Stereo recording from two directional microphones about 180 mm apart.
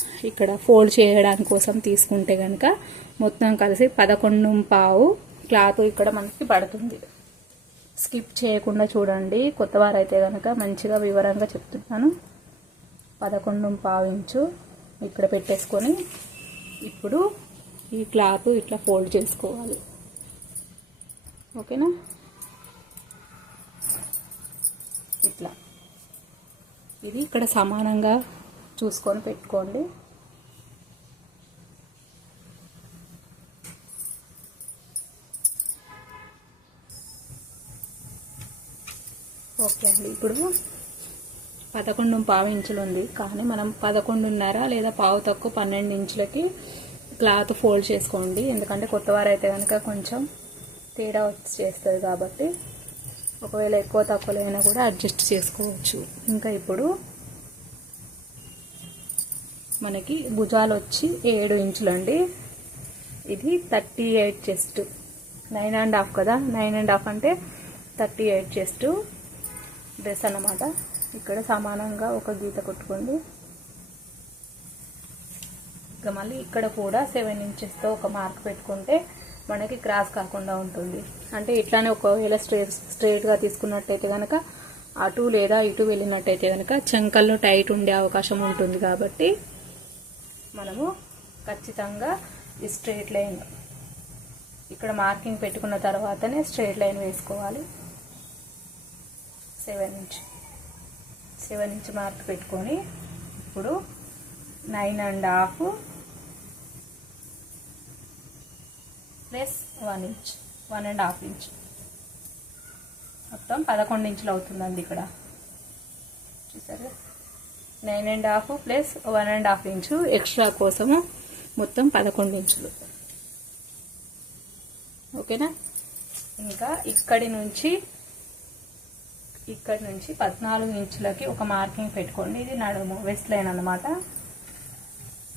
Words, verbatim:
ఇక్కడ ఫోల్డ్ చేయడానికి కోసం తీసుకుంటే కనుక మొత్తం కలిసి పదకొండు పావు క్లాత్ ఇక్కడ మనకి పడుతుంది. స్కిప్ చేయకుండా చూడండి, కొత్త వారైతే కనుక మంచిగా వివరంగా చెప్తున్నాను. పదకొండు పావు ఇంచు ఇక్కడ పెట్టేసుకొని ఇప్పుడు ఈ క్లాత్ ఇట్లా ఫోల్డ్ చేసుకోవాలి. ఓకేనా, ఇట్లా ఇది ఇక్కడ సమానంగా చూసుకొని పెట్టుకోండి. ఓకే అండి, ఇప్పుడు పదకొండు పావు ఇంచులు ఉంది కానీ మనం పదకొండున్నర లేదా పావు తక్కువ పన్నెండు ఇంచులకి క్లాత్ ఫోల్డ్ చేసుకోండి. ఎందుకంటే కొత్త వారైతే కనుక కొంచెం తేడా వచ్చేస్తుంది కాబట్టి ఒకవేళ ఎక్కువ తక్కువలో అయినా కూడా అడ్జస్ట్ చేసుకోవచ్చు. ఇంకా ఇప్పుడు మనకి భుజాలు వచ్చి ఏడు ఇంచులు అండి. ఇది thirty eight chest, nine and half కదా, నైన్ అండ్ హాఫ్ అంటే థర్టీ ఎయిట్ చెస్ట్ డ్రెస్ అన్నమాట. ఇక్కడ సమానంగా ఒక గీత కొట్టుకోండి. ఇంకా మళ్ళీ ఇక్కడ కూడా సెవెన్ ఇంచెస్తో ఒక మార్క్ పెట్టుకుంటే మనకి క్రాస్ కాకుండా ఉంటుంది. అంటే ఇట్లానే ఒకవేళ స్ట్రేట్ స్ట్రేట్గా తీసుకున్నట్టయితే కనుక అటు లేదా ఇటు వెళ్ళినట్టయితే కనుక చంకల్లో టైట్ ఉండే అవకాశం ఉంటుంది. కాబట్టి మనము ఖచ్చితంగా ఈ స్ట్రేట్ లైన్ ఇక్కడ మార్కింగ్ పెట్టుకున్న తర్వాతనే స్ట్రేట్ లైన్ వేసుకోవాలి. Seven inch seven inch mark పెట్టుకొని ఇప్పుడు nine and half plus one inch one and half inch మొత్తం పదకొండు ఇంచులు అవుతుందండి. ఇక్కడ చూసారు, nine and half plus one and half inch extra కోసము మొత్తం పదకొండు ఇంచులు. ఓకేనా, ఇంకా ఇక్కడి నుంచి ఇక్కడి నుంచి పద్నాలుగు ఇంచులకి ఒక మార్కింగ్ పెట్టుకోండి. ఇది నడుము వెస్ట్ లైన్ అన్నమాట.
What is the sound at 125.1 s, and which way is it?
Speech, 25° right (ahead or behind).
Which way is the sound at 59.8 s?
30° right (ahead or behind).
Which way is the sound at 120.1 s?
25° right (ahead or behind).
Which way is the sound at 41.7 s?
40° right (ahead or behind).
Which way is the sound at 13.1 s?
25° right (ahead or behind).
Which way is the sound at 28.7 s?
25° right (ahead or behind).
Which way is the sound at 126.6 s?
10° right (ahead or behind).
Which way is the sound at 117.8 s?
10° right (ahead or behind).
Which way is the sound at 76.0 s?
10° right (ahead or behind).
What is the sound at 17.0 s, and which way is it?
Speech, 15° right (ahead or behind).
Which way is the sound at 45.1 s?
35° right (ahead or behind).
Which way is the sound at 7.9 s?
15° right (ahead or behind).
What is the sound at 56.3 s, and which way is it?
A woman's voice, 20° right (ahead or behind).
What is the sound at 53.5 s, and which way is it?
A woman's voice, 20° right (ahead or behind).